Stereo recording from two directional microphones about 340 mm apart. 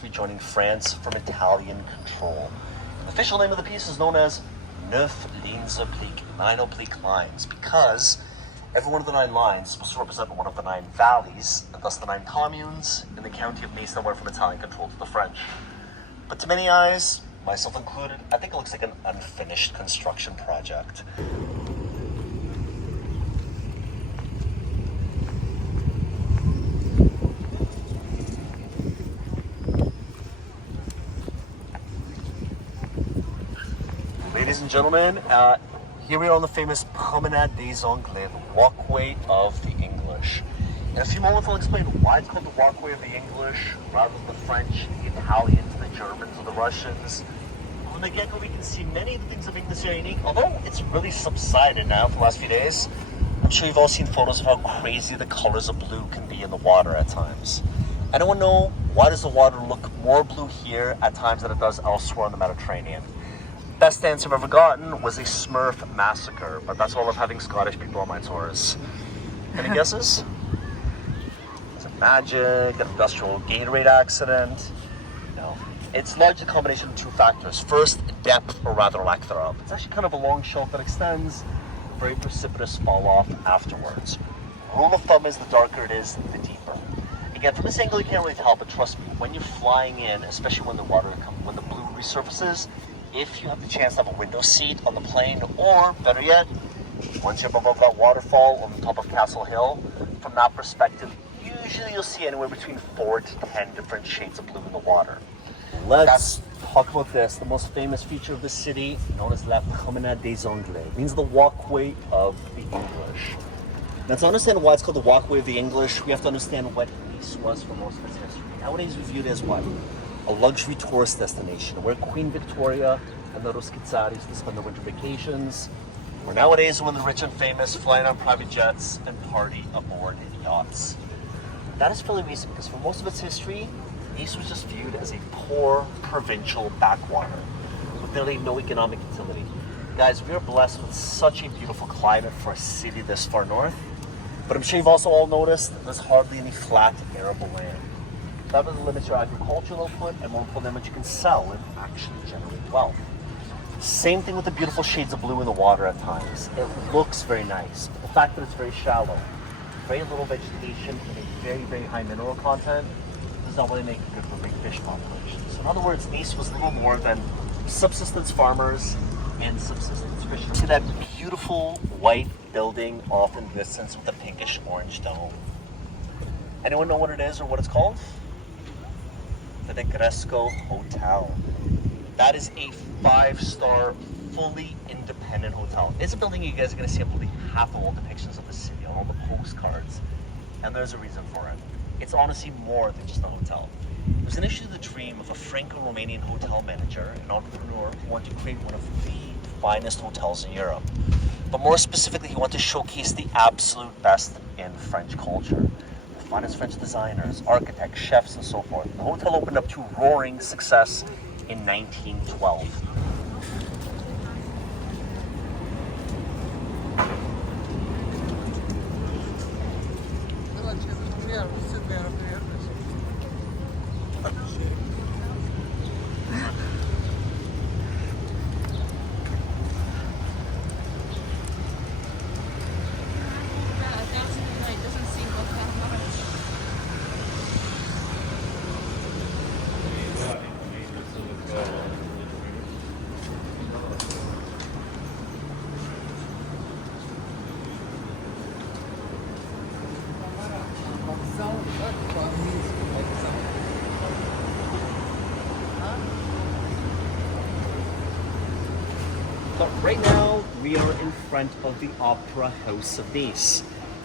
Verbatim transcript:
joining France from Italian control. The official name of the piece is known as Neuf Lignes Obliques, nine oblique lines, because every one of the nine lines is supposed to represent one of the nine valleys, and thus the nine communes in the county of Nice that went from Italian control to the French. But to many eyes, myself included, I think it looks like an unfinished construction project. Ladies and gentlemen, uh, here we are on the famous Promenade des Anglais, the walkway of the English. In a few moments I'll explain why it's called the walkway of the English rather than the French, the Italians, the Germans, or the Russians. On the get-go we can see many of the things that make this area unique, although it's really subsided now for the last few days. I'm sure you've all seen photos of how crazy the colors of blue can be in the water at times. Anyone know why does the water look more blue here at times than it does elsewhere in the Mediterranean? Best answer I've ever gotten was a Smurf massacre, but that's all of having Scottish people on my tours. Any guesses? Is it magic, an industrial Gatorade accident? No. It's largely a combination of two factors. First, depth, or rather lack thereof. It's actually kind of a long shelf that extends, very precipitous fall off afterwards. Rule of thumb is the darker it is, the deeper. Again, from this angle you can't really tell, but trust me, when you're flying in, especially when the water, when the blue resurfaces, if you have the chance to have a window seat on the plane, or better yet, once you're above that waterfall on the top of Castle Hill, from that perspective, usually you'll see anywhere between four to ten different shades of blue in the water. Let's That's, talk about this, the most famous feature of the city, known as La Promenade des Anglais. It means the walkway of the English. Now, to understand why it's called the walkway of the English, we have to understand what Nice was for most of its history. Nowadays, we view it as what? A luxury tourist destination where Queen Victoria and the Ruskitsaris used to spend their winter vacations, or nowadays when the rich and famous flying on private jets and party aboard yachts. That is fairly recent because for most of its history, Nice was just viewed as a poor provincial backwater with nearly no economic utility. Guys, we are blessed with such a beautiful climate for a city this far north, but I'm sure you've also all noticed there's hardly any flat arable land. That really limits your agricultural output and more important, what you can sell and actually generate wealth. Same thing with the beautiful shades of blue in the water at times. It looks very nice, but the fact that it's very shallow, very little vegetation, and a very, very high mineral content does not really make it good for big fish populations. So in other words, Nice was little more than subsistence farmers and subsistence fishers. See that beautiful white building off in the distance with a pinkish orange dome? Anyone know what it is or what it's called? The Negresco Hotel. That is a five-star, fully independent hotel. It's a building you guys are going to see, I believe, half of all depictions of the city on all the postcards, and there's a reason for it. It's honestly more than just a hotel. It was initially the dream of a Franco-Romanian hotel manager and entrepreneur who wanted to create one of the finest hotels in Europe. But more specifically, he wanted to showcase the absolute best in French culture. Finest French designers, architects, chefs, and so forth. The hotel opened up to roaring success in nineteen twelve. But right now, we are in front of the Opera House of Nice.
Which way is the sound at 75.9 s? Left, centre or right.
Centre.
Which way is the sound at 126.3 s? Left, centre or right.
Centre.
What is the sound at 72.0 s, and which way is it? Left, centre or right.
Speech, centre.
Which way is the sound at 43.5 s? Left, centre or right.
Centre.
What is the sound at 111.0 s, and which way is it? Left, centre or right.
Speech, centre.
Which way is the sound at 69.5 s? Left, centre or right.
Centre.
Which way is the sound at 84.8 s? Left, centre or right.
Centre.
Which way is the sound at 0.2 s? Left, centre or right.
Centre.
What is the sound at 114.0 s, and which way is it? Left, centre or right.
Speech, right.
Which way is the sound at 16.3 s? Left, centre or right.
Centre.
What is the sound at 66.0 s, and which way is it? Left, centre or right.
Speech, centre.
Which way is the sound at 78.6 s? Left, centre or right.
Centre.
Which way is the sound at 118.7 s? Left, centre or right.
Centre.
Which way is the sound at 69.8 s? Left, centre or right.
Centre.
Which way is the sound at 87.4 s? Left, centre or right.
Centre.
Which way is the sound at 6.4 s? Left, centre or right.
Centre.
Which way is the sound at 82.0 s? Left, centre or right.
Centre.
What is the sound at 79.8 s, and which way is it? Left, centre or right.
Speech, centre.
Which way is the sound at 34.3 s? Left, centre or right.
Centre.